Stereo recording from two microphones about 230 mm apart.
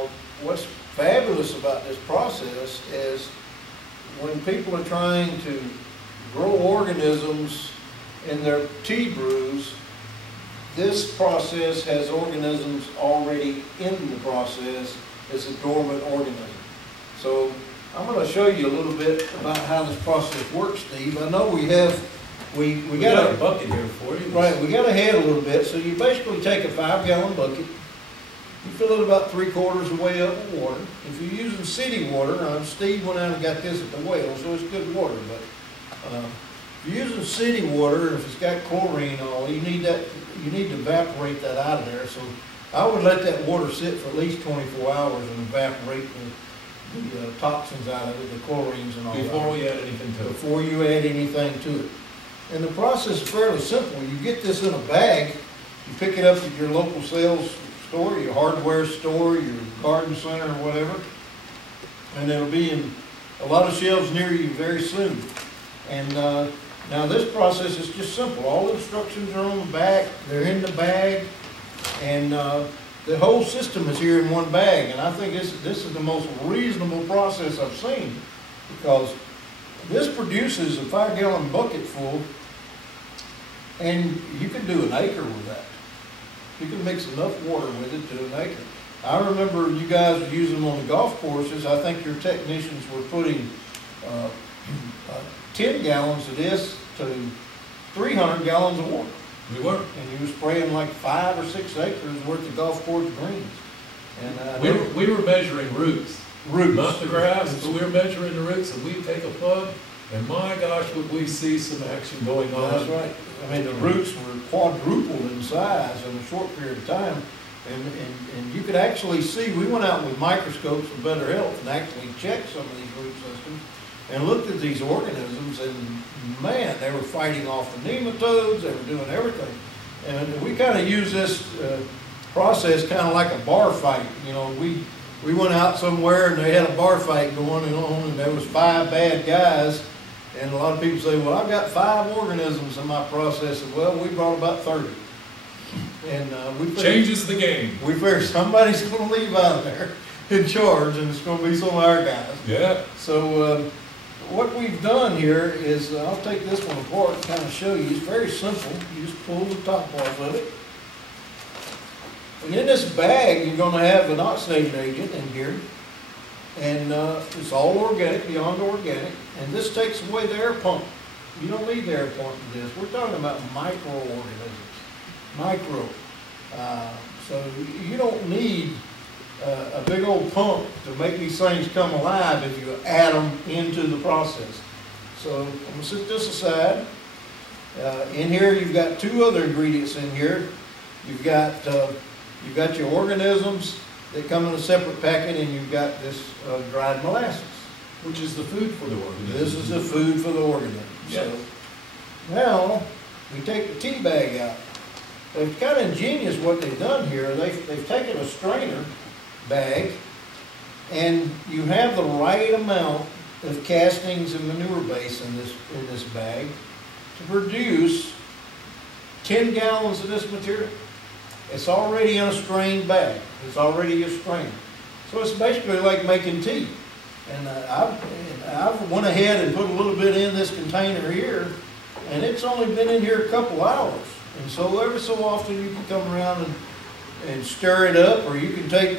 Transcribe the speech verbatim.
What's fabulous about this process is when people are trying to grow organisms in their tea brews, this process has organisms already in the process. It's a dormant organism. So I'm going to show you a little bit about how this process works, Steve. I know we have, we, we, we got, got a bucket here for you. Right, we got ahead a little bit. So you basically take a five gallon bucket, you fill it about three quarters of the way up with water. If you're using city water, uh, Steve went out and got this at the well, so it's good water. But uh, if you're using city water, if it's got chlorine on it, you need that, you need to evaporate that out of there. So I would let that water sit for at least twenty-four hours and evaporate the, the uh, toxins out of it, the chlorines and all that. Before we add anything to it. Before you add anything to it. And the process is fairly simple. You get this in a bag, you pick it up at your local sales store, your hardware store, your garden center or whatever, and it'll be in a lot of shelves near you very soon. And uh, now this process is just simple. All the instructions are on the back, they're in the bag, and uh, the whole system is here in one bag. And I think this, this is the most reasonable process I've seen, because this produces a five gallon bucket full, and you can do an acre with that. You can mix enough water with it to an acre. I remember you guys were using them on the golf courses. I think your technicians were putting uh, uh, ten gallons of this to three hundred gallons of water. We were. And you were spraying like five or six acres worth of golf course greens. And uh, we, were, we were measuring roots. Roots. Not the grass, but we were measuring the roots, and we'd take a plug, and my gosh, would we see some action going on. That's right. I mean, the roots were quadrupled in size in a short period of time. And, and, and you could actually see, we went out with microscopes for better health and actually checked some of these root systems and looked at these organisms, and man, they were fighting off the nematodes, they were doing everything. And we kind of use this uh, process kind of like a bar fight. You know, we, we went out somewhere and they had a bar fight going on, and there was five bad guys. And a lot of people say, well, I've got five organisms in my process. Well, we brought about thirty. And uh, we figured, changes the game. We figured somebody's going to leave out of there in charge, and it's going to be some of our guys. Yeah. So um, what we've done here is, uh, I'll take this one apart and kind of show you. It's very simple. You just pull the top off of it. And in this bag, you're going to have an oxidating agent in here. And uh, it's all organic, beyond organic. And this takes away the air pump. You don't need the air pump in this. We're talking about microorganisms. Micro. Uh, so you don't need uh, a big old pump to make these things come alive if you add them into the process. So I'm going to set this aside. Uh, in here you've got two other ingredients in here. You've got, uh, you've got your organisms that come in a separate packet, and you've got this uh, dried molasses. Which is the food for the organism. This is the food for the organism. Yes. So now we take the tea bag out. It's kind of ingenious what they've done here. They've, they've taken a strainer bag, and you have the right amount of castings and manure base in this, in this bag to produce ten gallons of this material. It's already in a strained bag. It's already a strainer. So it's basically like making tea. And uh, I've, I've went ahead and put a little bit in this container here, and it's only been in here a couple hours. And so every so often you can come around and, and stir it up, or you can take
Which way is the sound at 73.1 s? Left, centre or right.
Centre.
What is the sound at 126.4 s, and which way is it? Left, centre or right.
A man's voice, centre.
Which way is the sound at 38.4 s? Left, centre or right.
Centre.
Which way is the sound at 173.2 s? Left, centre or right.
Centre.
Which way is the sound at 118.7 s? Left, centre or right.
Centre.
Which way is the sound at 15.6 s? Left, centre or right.
Centre.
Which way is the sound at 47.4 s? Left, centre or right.
Centre.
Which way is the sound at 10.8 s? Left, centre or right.
Centre.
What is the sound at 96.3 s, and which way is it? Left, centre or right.
Speech, centre.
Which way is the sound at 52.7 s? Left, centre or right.
Centre.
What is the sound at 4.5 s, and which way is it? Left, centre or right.
Speech, centre.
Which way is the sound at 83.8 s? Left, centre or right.
Centre.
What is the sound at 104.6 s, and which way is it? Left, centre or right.
Speech, centre.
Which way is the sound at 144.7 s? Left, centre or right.
Centre.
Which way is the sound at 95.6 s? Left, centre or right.
Centre.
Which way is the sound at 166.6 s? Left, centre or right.
Centre.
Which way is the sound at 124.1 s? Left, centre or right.
Centre.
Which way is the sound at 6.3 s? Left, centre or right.
Centre.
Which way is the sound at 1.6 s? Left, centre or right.
Centre.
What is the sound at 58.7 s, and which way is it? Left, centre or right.
Speech, centre.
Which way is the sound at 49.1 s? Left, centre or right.
Centre.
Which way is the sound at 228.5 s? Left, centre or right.
Centre.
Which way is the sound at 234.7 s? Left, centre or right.
Centre.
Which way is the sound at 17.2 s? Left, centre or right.
Centre.